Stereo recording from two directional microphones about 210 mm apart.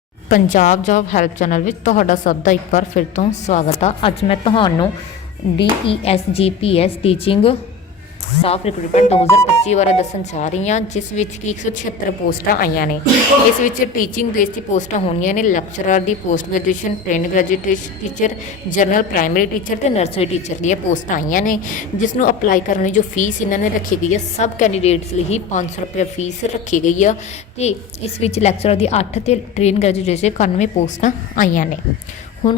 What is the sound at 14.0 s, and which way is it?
A woman's voice, 40° left (ahead or behind).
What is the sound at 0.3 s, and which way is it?
A woman's voice, 40° left (ahead or behind).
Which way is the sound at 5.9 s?
30° left (ahead or behind).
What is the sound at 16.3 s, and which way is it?
A woman's voice, 35° left (ahead or behind).